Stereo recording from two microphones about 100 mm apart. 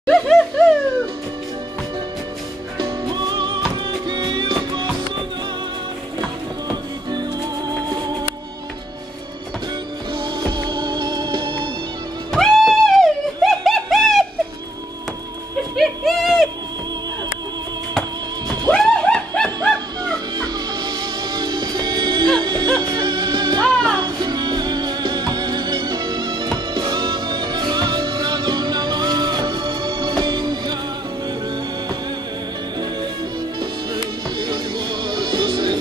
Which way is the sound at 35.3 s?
50° right (ahead or behind).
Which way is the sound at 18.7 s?
10° left (ahead or behind).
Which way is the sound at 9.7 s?
50° right (ahead or behind).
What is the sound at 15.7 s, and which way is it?
Music, centre (ahead or behind).